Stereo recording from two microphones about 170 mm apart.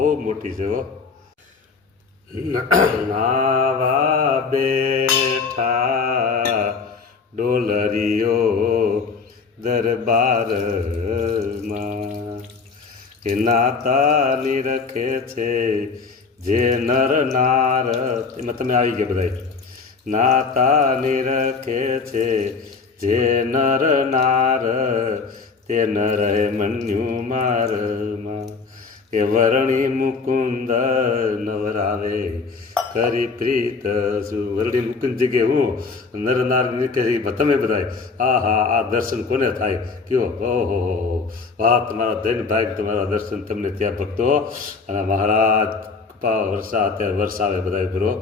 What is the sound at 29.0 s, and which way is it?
Mantra, 50° right (ahead or behind).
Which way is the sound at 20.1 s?
45° right (ahead or behind).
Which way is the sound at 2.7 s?
45° right (ahead or behind).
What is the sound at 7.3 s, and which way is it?
Mantra, 55° right (ahead or behind).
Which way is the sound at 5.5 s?
45° right (ahead or behind).